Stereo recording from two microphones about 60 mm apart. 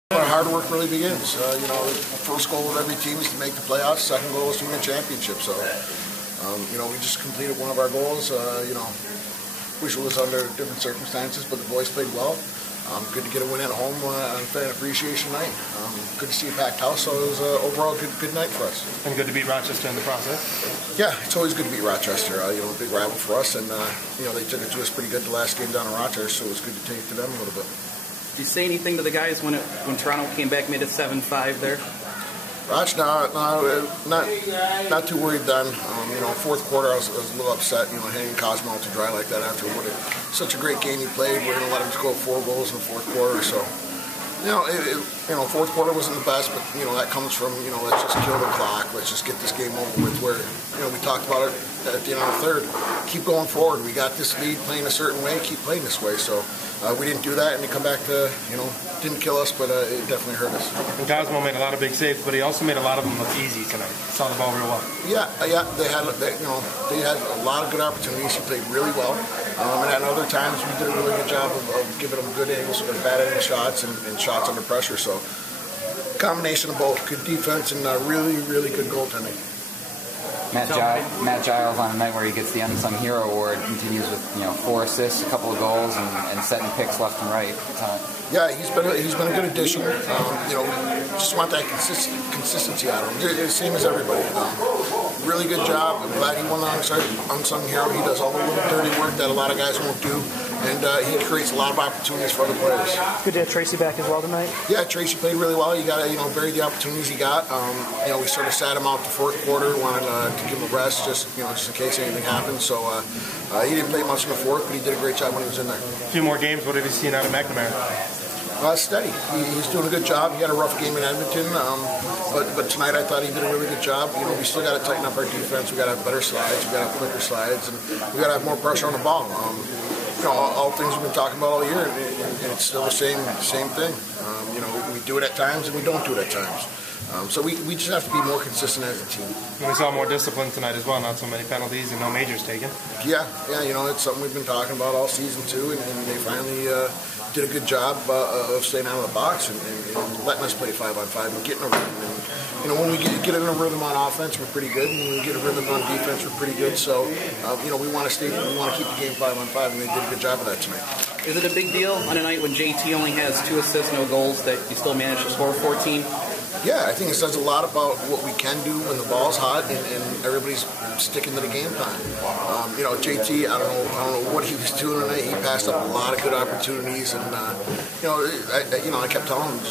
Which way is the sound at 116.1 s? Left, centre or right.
Centre.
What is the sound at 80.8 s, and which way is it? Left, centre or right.
Speech, right.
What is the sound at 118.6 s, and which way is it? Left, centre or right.
Speech, centre.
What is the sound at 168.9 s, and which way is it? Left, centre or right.
Speech, centre.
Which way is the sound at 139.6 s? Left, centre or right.
Centre.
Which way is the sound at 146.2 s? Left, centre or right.
Centre.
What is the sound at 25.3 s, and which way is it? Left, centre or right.
Speech, centre.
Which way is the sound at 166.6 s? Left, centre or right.
Centre.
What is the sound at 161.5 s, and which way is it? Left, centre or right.
Speech, left.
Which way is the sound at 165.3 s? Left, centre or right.
Left.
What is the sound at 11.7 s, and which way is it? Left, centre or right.
Speech, centre.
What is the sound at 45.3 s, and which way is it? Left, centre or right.
Speech, centre.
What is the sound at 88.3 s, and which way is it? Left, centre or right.
Speech, centre.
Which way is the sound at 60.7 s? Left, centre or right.
Centre.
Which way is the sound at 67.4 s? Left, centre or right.
Centre.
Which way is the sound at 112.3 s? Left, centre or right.
Centre.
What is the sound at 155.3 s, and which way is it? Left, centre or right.
Speech, centre.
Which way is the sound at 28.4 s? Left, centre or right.
Left.